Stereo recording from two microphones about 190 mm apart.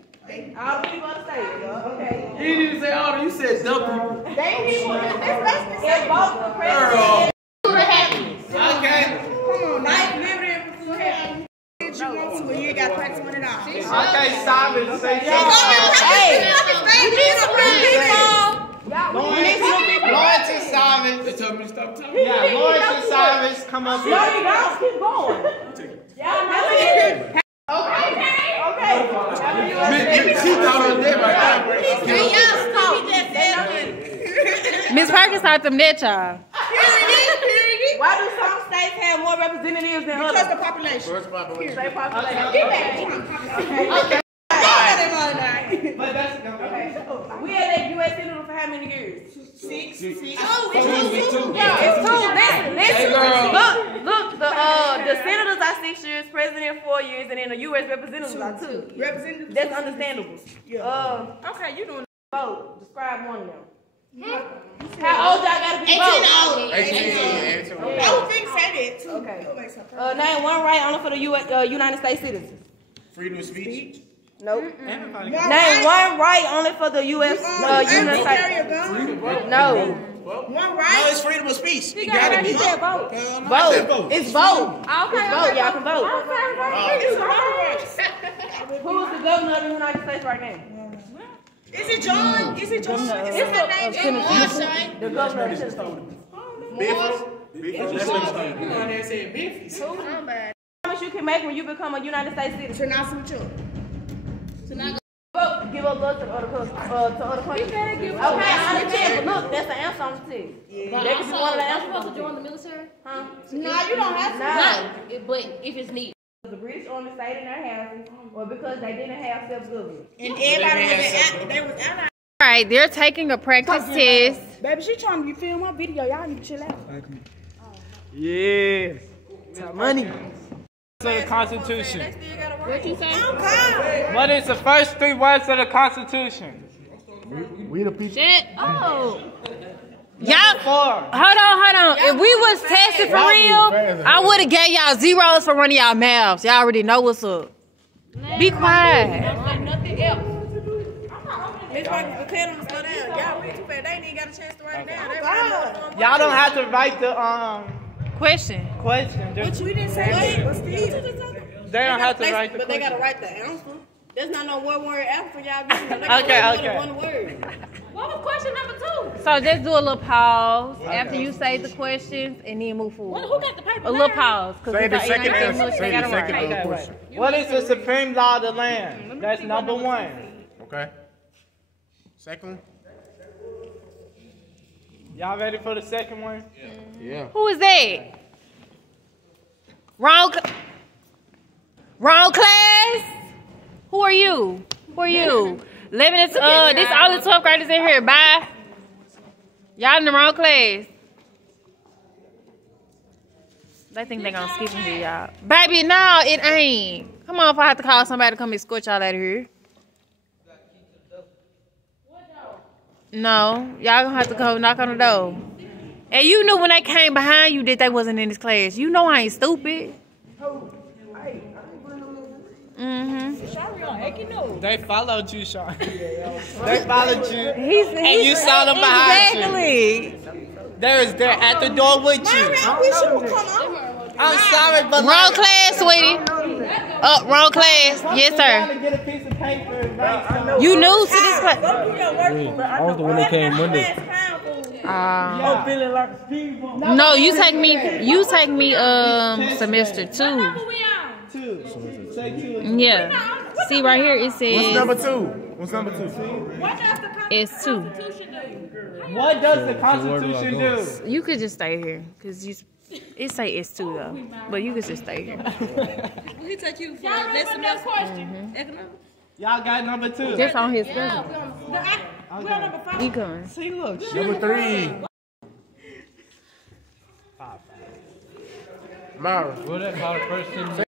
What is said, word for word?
All the people on stage, okay. You didn't even say all of you said dumb people. They people, it's basically saying both the president. Pursuit of happiness. Okay. Come on, life, liberty, and pursuit of happiness. You want to, you ain't got to practice one at all. Okay, silence. Say hey, we need some new people. Lawrence and Simon. They told me to stop talking. Yeah, Lawrence and Simon, come up here. No, you don't. Keep going. Y'all know it. Okay. She thought on that right now. Miss Perkins taught them that, y'all. Why do some states have more representatives than others? Because the population. First population. State population. Get back. Okay. But that's okay. We had that U S Senator for how many years? Six. Six. Oh, it's two. It's two. It's two. Listen, listen. Look, look. The uh, the senators are six years, president four years, and then the U S representatives are two. Representatives. That's understandable. Yeah. Uh, okay, you doing vote? Describe one of them. Hmm. How old y'all gotta be? eighteen. eighteen. I would think say that too. Okay. Uh, name one right only for the U S, uh, United States citizens. Freedom of speech. Nope. Mm-mm. Name one right only for the U S Uh, United States. No. One right? No, it's freedom of speech. You gotta be. Vote. Vote. It's vote. Okay. It's vote. Y'all can vote. Who is the governor of the United States right now? Is it John? Is it John? Is his name John? The governor of Tennessee. Memphis. Memphis. Who? How much you can make when you become a United States citizen? To not some children. To not go give up blood to other countries. Uh, to other countries. Okay, I understand, but look, that's the answer on the team. Yeah. That could be one of the answers. Are you supposed to join the military? Huh? No, you don't have to. No. No. But if it's needed. The British only stayed in their houses, or because they didn't have self-government. And everybody was they was allied. All right, they're taking a practice test. Baby, she trying to be film my video. Y'all need to chill out. Yeah. It's money. Of the Constitution. What you say? What is the first three words of the Constitution? We, we the people. Shit. Oh. Y'all, hold on, hold on. If we was tested for real, I would have gave y'all zeros for running y'all mouths. Y'all already know what's up. Be quiet. Nothing else. Miss Marcus, the candles slow down. Y'all read too fast. They ain't even got a chance to write it down. Y'all don't have to write the um question. Question. Which we didn't say. What's the They don't have to they, write the but question. They gotta write the answer. There's not no one word after y'all. Okay, okay. One word. What was question number two? So just do a little pause okay. after you say the questions and then move forward. Well, who got the paper? A little pause. Say the second answer. Say the second okay, question. Right. What is the supreme law of the land? That's number one. Okay. Second one. Y'all ready for the second one? Yeah. yeah. Who is that? Wrong. Wrong class. Who are you? Who are you? Living is uh this all the twelfth graders in here. Bye. Y'all in the wrong class. They think they gonna skip me here, y'all. Baby, no, it ain't. Come on, if I have to call somebody to come escort y'all out of here. No, y'all gonna have to go knock on the door. And you knew when they came behind you that they wasn't in this class. You know I ain't stupid. Mm-hmm. They followed you, Sean. They followed you. He's, he's, and you saw them behind exactly. you. They was there at the door with you. I wish you would come on. I'm sorry, but wrong class, sweetie. Uh, wrong class. Yes, sir. You new to this class? I was the one that came Monday. Uh, no, you take me. You take me. Um, semester two. Two. Yeah. See right here it says. What's number two? What's number two? What does the it's two. What does the Constitution do? You could just stay here, cause you. It say it's two though, but you could just stay here. We take you for next semester. Mm-hmm. Y'all got number two. Just on his yeah, we on, okay. we on number five. You coming? See, look. Number three. Five. Myra. What that called person?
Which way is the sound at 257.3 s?
30° left (ahead or behind).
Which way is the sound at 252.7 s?
25° left (ahead or behind).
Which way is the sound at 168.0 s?
Centre (ahead or behind).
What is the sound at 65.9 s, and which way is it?
A man's voice, 40° left (ahead or behind).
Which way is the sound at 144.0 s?
5° left (ahead or behind).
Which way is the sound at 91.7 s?
75° left (ahead or behind).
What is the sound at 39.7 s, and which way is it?
A man's voice, 15° left (ahead or behind).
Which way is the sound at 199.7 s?
5° left (ahead or behind).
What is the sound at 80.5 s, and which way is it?
A man's voice, 90° left.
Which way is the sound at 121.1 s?
70° left (ahead or behind).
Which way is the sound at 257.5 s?
30° left (ahead or behind).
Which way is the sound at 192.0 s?
15° left (ahead or behind).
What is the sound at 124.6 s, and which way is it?
A woman's voice, 70° left (ahead or behind).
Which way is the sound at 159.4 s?
50° right (ahead or behind).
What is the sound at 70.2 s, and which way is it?
A man's voice, 30° left (ahead or behind).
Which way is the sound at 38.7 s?
60° left (ahead or behind).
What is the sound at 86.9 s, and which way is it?
Speech, 70° left (ahead or behind).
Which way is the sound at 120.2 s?
50° left (ahead or behind).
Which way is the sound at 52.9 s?
30° left (ahead or behind).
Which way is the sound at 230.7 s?
25° left (ahead or behind).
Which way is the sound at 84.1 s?
20° left (ahead or behind).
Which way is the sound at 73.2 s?
60° left (ahead or behind).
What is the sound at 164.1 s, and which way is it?
A woman's voice, 45° right (ahead or behind).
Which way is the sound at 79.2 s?
15° left (ahead or behind).